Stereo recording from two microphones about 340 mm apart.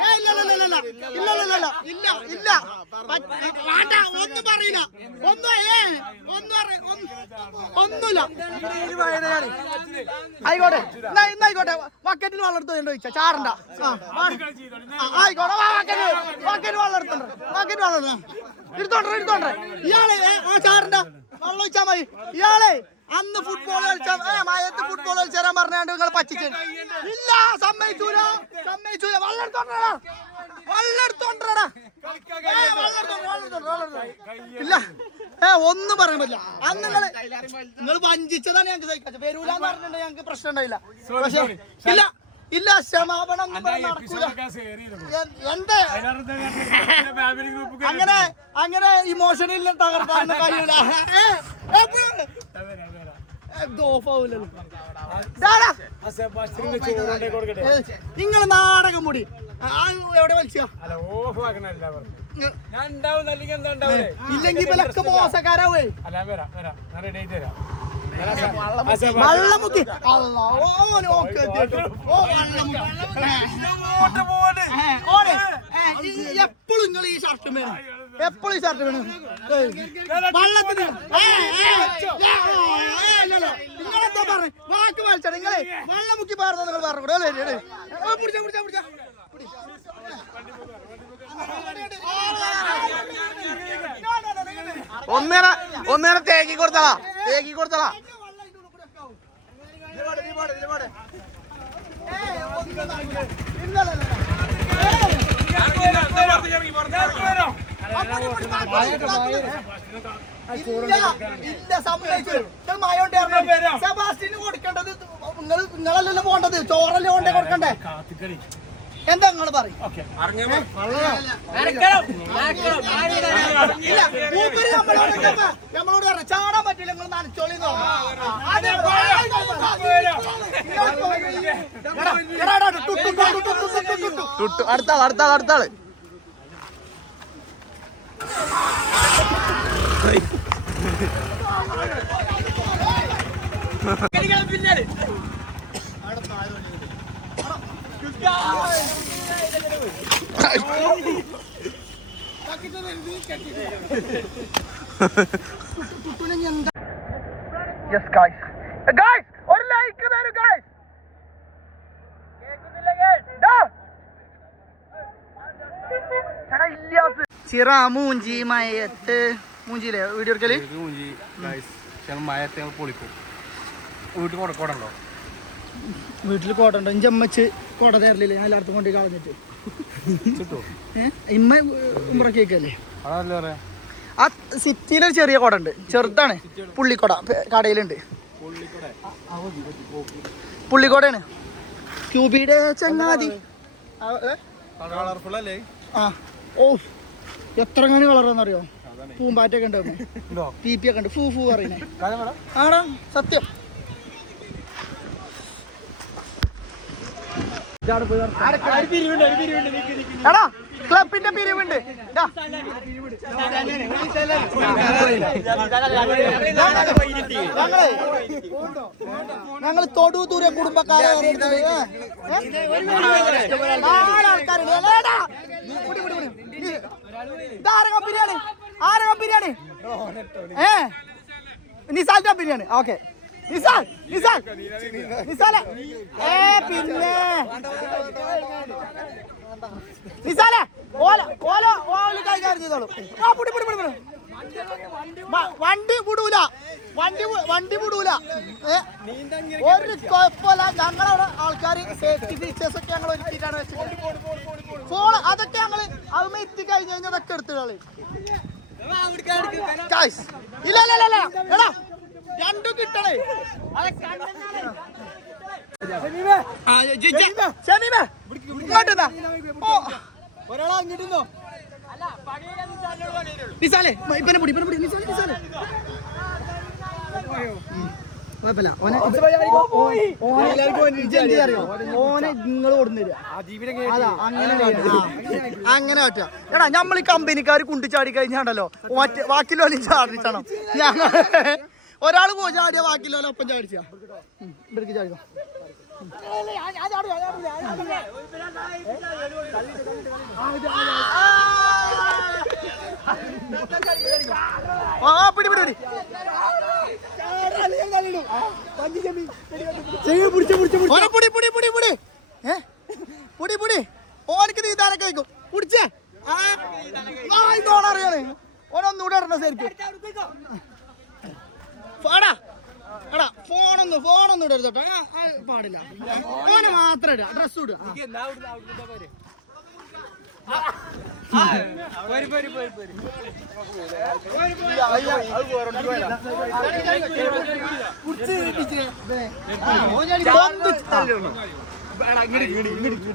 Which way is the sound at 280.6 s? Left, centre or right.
Left.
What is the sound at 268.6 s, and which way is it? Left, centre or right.
Speech, centre.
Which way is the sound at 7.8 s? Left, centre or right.
Centre.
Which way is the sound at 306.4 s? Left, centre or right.
Right.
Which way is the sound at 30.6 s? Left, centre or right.
Right.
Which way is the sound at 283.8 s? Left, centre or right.
Left.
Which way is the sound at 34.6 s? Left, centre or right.
Centre.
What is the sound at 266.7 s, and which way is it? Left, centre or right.
Speech, centre.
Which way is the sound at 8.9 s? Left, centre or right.
Centre.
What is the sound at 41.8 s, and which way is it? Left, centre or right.
A man's voice, centre.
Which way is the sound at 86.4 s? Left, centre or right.
Centre.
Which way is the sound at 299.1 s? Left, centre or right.
Centre.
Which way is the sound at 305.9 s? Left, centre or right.
Centre.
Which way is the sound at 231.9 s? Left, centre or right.
Centre.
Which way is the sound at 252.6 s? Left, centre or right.
Centre.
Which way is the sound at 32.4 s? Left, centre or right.
Left.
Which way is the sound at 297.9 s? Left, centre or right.
Centre.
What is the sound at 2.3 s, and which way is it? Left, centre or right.
Speech, centre.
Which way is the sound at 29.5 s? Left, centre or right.
Centre.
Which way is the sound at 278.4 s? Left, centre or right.
Left.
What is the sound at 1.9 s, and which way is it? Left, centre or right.
Speech, centre.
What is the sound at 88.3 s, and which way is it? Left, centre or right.
Speech, left.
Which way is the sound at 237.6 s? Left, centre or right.
Centre.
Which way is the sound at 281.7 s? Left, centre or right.
Centre.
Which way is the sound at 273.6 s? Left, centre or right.
Centre.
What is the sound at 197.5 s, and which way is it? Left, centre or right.
Speech, left.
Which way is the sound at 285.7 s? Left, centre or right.
Centre.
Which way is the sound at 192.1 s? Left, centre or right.
Left.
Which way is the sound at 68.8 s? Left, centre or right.
Left.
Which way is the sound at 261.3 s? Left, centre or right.
Left.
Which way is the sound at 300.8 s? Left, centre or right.
Centre.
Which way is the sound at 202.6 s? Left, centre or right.
Centre.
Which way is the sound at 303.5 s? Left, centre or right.
Right.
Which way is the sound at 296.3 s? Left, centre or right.
Centre.